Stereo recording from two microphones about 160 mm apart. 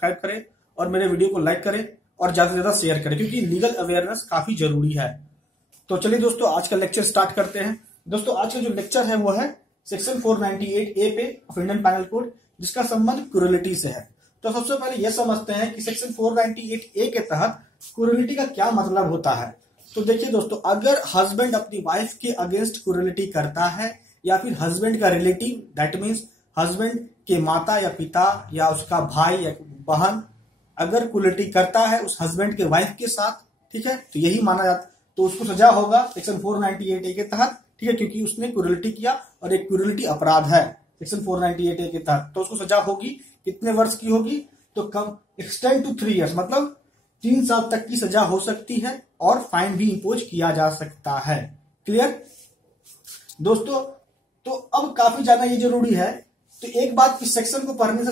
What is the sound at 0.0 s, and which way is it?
Speech, 15° left (ahead or behind).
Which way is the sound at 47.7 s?
15° left (ahead or behind).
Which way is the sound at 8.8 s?
20° left (ahead or behind).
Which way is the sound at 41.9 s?
15° left (ahead or behind).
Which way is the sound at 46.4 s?
15° left (ahead or behind).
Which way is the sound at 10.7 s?
15° left (ahead or behind).